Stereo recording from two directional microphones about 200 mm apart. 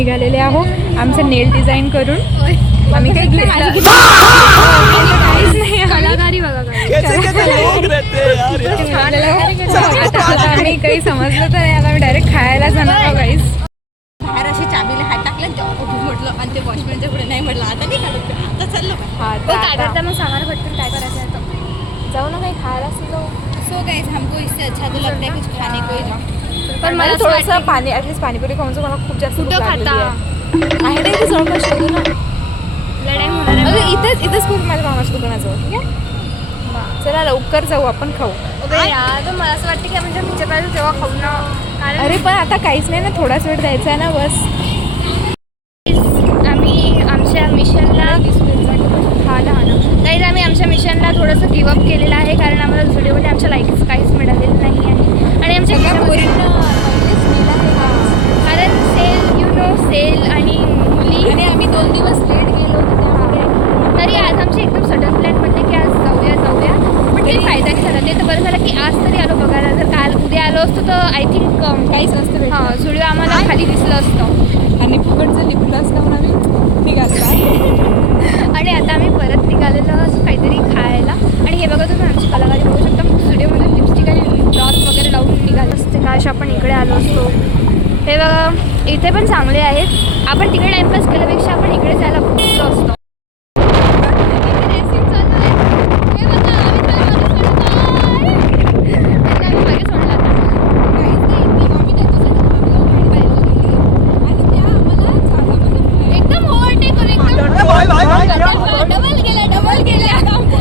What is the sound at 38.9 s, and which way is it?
Speech, 20° right (ahead or behind).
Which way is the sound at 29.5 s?
30° right (ahead or behind).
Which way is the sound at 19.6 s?
25° right (ahead or behind).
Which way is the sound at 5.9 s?
25° right (ahead or behind).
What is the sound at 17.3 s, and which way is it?
Speech, 45° right (ahead or behind).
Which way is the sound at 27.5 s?
5° left (ahead or behind).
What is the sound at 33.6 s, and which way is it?
Speech, centre (ahead or behind).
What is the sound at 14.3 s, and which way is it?
Music, 60° right (ahead or behind).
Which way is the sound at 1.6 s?
5° right (ahead or behind).